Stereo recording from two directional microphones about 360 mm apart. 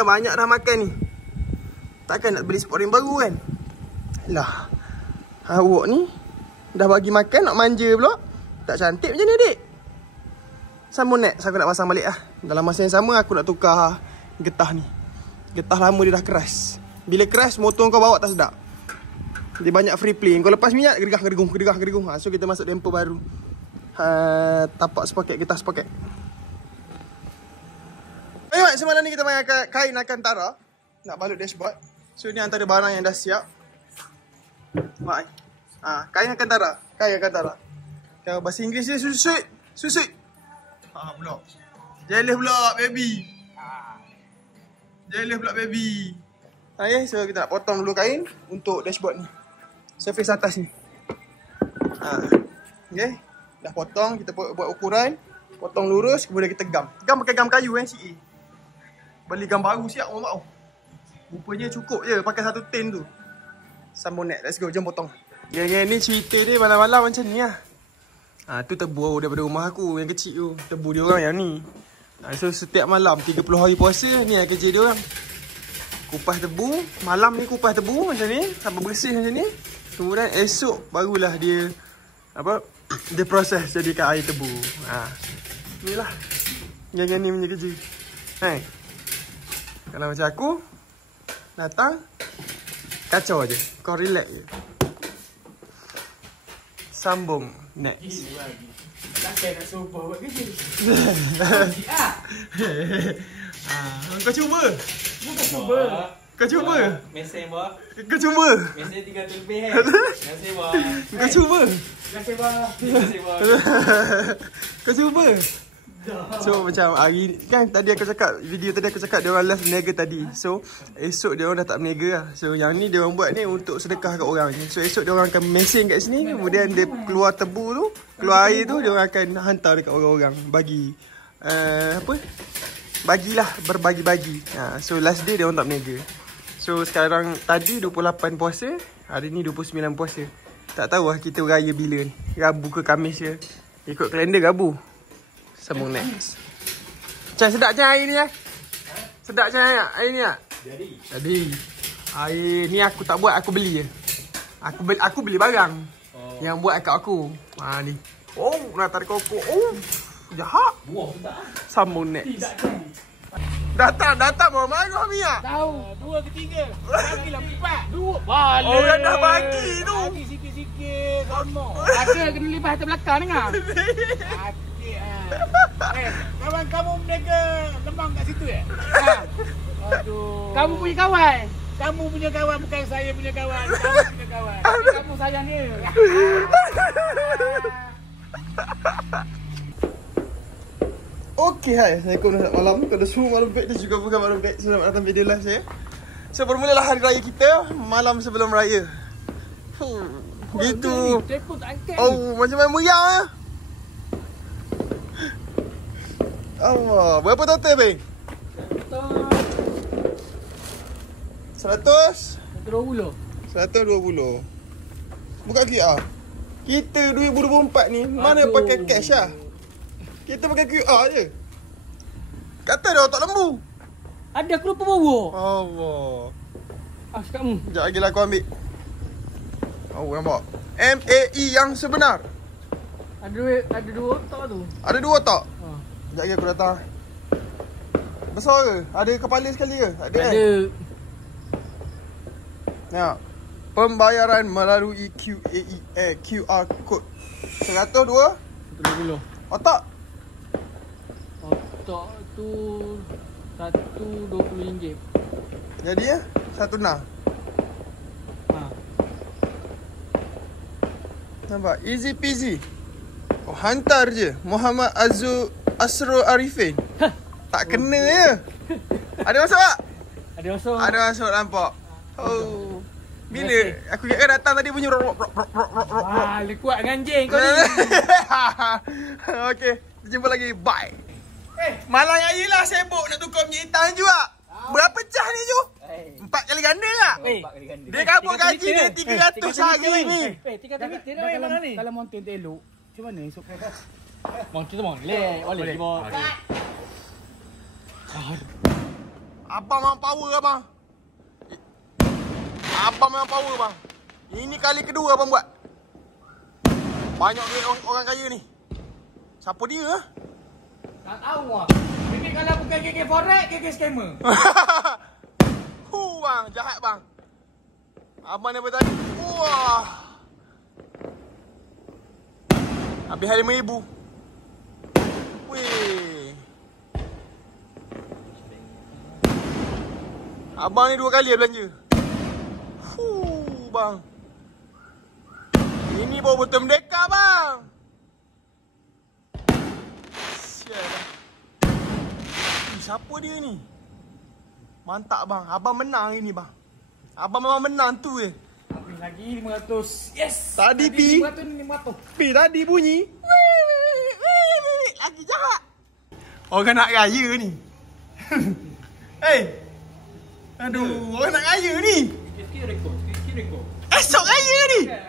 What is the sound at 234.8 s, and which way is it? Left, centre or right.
A man's voice, centre.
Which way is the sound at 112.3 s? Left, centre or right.
Centre.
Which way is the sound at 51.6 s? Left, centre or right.
Centre.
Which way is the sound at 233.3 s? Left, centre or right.
Centre.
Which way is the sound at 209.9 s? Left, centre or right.
Right.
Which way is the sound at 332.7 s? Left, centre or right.
Centre.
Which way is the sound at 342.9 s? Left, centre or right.
Centre.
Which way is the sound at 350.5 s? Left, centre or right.
Right.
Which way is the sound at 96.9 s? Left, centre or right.
Centre.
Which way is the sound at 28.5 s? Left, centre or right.
Centre.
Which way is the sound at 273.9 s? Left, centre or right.
Centre.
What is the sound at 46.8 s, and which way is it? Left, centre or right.
Speech, centre.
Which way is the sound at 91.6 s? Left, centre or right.
Centre.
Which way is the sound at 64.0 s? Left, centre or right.
Centre.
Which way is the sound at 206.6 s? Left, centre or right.
Centre.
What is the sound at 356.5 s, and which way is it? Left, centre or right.
A man's voice, centre.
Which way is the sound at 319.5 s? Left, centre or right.
Centre.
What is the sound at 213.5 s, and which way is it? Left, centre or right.
A woman's voice, centre.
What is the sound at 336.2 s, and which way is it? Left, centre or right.
Speech, centre.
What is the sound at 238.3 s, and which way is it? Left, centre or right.
A man's voice, centre.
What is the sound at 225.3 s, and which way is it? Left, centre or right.
Speech, centre.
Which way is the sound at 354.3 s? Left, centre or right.
Centre.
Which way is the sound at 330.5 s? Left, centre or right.
Centre.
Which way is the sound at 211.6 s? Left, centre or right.
Right.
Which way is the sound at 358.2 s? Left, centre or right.
Centre.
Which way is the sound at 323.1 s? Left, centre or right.
Centre.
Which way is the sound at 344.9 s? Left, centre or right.
Centre.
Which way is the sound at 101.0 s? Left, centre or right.
Centre.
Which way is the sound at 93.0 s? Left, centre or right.
Centre.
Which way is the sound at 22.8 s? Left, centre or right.
Centre.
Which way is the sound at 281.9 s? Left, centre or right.
Centre.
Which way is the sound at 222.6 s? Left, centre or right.
Centre.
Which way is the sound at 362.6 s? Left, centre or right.
Centre.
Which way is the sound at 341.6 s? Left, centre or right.
Centre.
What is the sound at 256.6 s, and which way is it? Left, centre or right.
Speech, centre.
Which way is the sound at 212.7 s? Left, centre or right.
Centre.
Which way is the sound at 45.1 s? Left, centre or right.
Centre.